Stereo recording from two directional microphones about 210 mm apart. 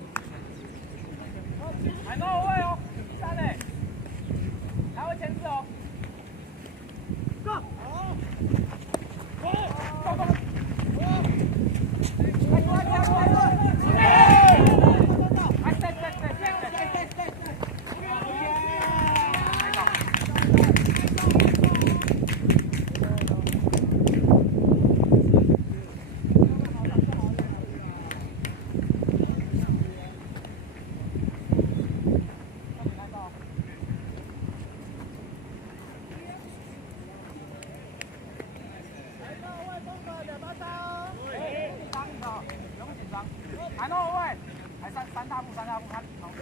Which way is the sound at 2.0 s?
10° left (ahead or behind).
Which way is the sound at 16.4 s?
40° left (ahead or behind).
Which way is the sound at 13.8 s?
40° left (ahead or behind).